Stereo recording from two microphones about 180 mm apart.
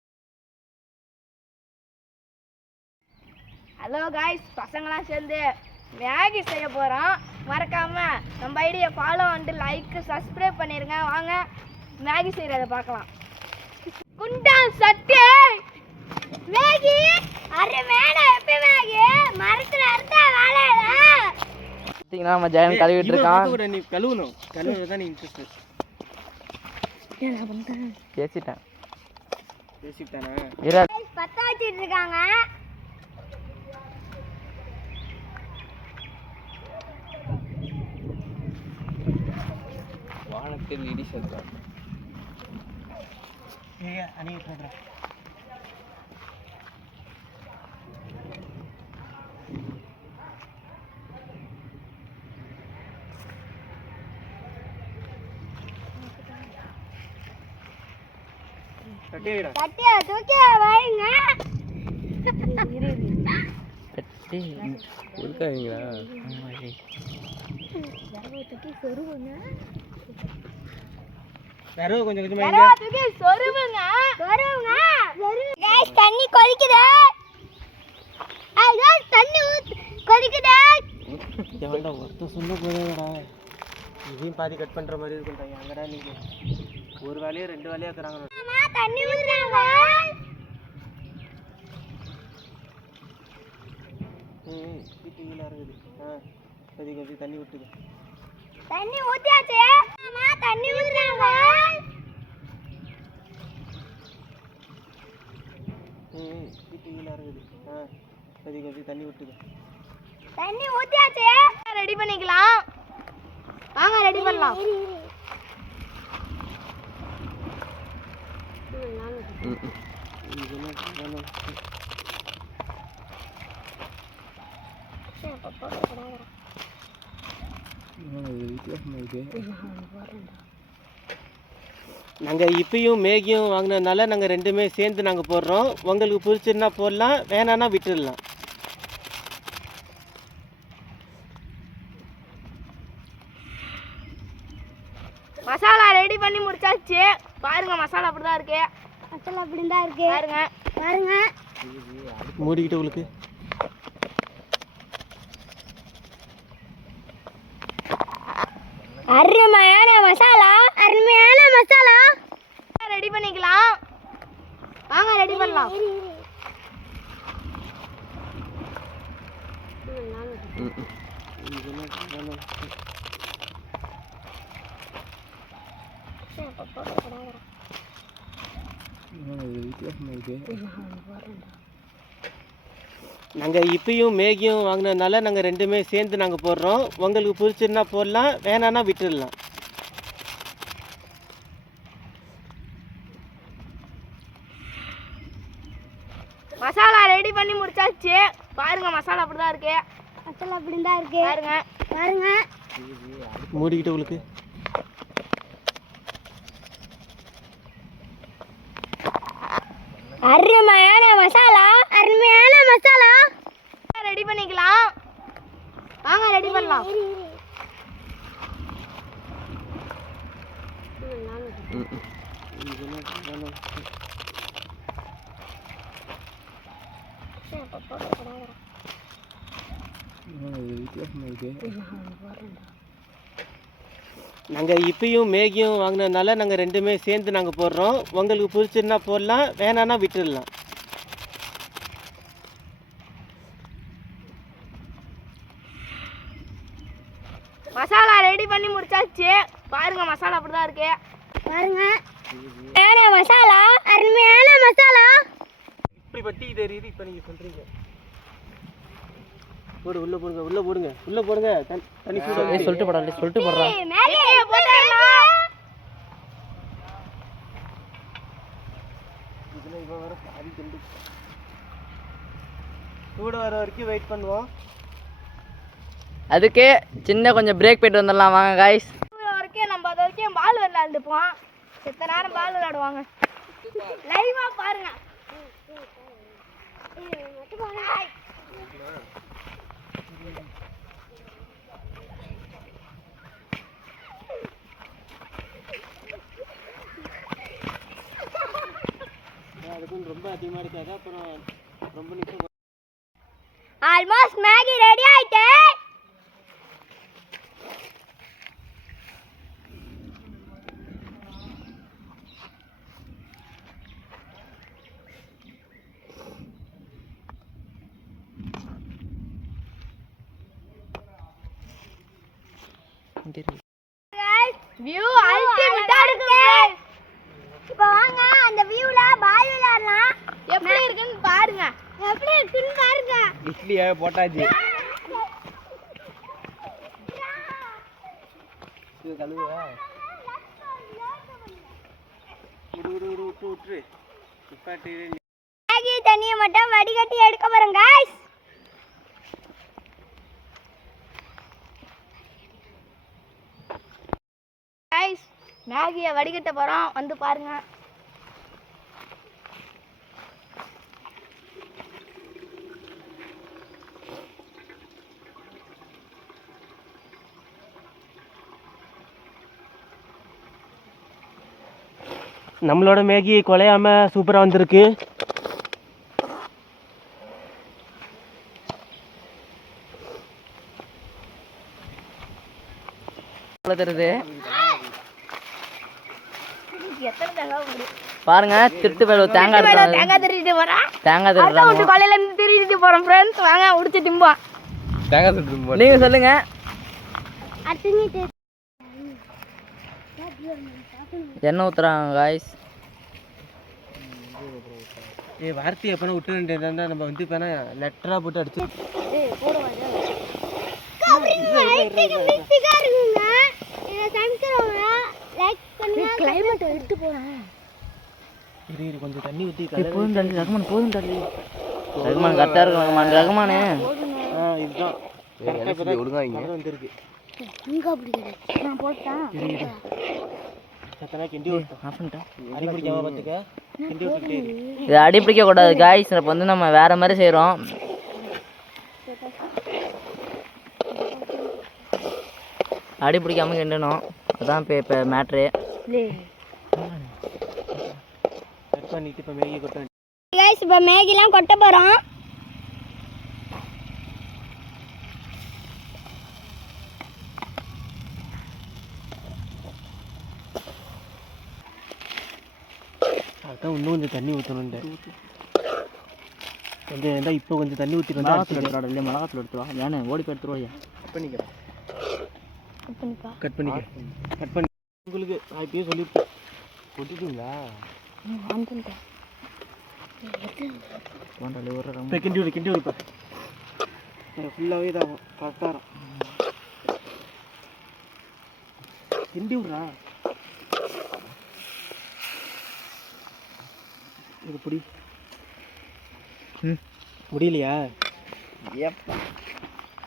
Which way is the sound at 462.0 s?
35° right (ahead or behind).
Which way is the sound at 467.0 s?
40° right (ahead or behind).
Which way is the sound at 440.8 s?
5° left (ahead or behind).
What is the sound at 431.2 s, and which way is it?
Speech, 30° right (ahead or behind).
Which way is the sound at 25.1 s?
Centre (ahead or behind).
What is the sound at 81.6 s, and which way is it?
Speech, 30° left (ahead or behind).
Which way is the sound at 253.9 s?
50° right (ahead or behind).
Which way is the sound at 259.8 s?
15° left (ahead or behind).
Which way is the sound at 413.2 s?
45° right (ahead or behind).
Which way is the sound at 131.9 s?
20° left (ahead or behind).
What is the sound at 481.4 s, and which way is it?
Speech, 35° left (ahead or behind).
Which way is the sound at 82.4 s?
5° left (ahead or behind).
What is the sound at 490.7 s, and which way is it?
Skateboard, 10° left (ahead or behind).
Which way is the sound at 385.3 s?
Centre (ahead or behind).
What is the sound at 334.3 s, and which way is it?
Speech, 35° left (ahead or behind).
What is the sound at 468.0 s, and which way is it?
Speech, 15° left (ahead or behind).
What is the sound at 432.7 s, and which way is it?
Speech, 25° right (ahead or behind).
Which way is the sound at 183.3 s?
20° left (ahead or behind).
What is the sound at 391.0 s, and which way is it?
Speech, 5° right (ahead or behind).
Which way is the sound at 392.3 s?
15° left (ahead or behind).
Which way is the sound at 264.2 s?
5° left (ahead or behind).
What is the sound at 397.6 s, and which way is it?
Speech, 5° right (ahead or behind).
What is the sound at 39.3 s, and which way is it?
Run, 15° right (ahead or behind).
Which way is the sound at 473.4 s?
55° right (ahead or behind).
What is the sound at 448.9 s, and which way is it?
Speech, 10° right (ahead or behind).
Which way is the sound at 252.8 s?
35° left (ahead or behind).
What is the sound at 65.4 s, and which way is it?
Speech, 30° left (ahead or behind).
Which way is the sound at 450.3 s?
40° left (ahead or behind).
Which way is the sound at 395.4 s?
15° left (ahead or behind).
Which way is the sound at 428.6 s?
50° right (ahead or behind).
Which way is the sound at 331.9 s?
25° left (ahead or behind).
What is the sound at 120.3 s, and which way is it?
Speech, 5° left (ahead or behind).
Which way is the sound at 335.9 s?
5° left (ahead or behind).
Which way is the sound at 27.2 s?
55° right (ahead or behind).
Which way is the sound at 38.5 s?
5° right (ahead or behind).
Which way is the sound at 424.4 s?
20° right (ahead or behind).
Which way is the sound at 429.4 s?
Centre (ahead or behind).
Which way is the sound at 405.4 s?
60° left (ahead or behind).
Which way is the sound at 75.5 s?
35° left (ahead or behind).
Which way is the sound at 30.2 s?
10° left (ahead or behind).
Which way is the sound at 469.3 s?
20° left (ahead or behind).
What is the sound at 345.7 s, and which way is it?
A child's voice, centre (ahead or behind).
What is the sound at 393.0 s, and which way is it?
Speech, 10° right (ahead or behind).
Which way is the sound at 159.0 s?
30° left (ahead or behind).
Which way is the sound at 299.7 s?
15° right (ahead or behind).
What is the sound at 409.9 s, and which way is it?
Vehicle, centre (ahead or behind).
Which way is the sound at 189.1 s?
Centre (ahead or behind).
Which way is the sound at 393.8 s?
25° left (ahead or behind).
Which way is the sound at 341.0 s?
5° left (ahead or behind).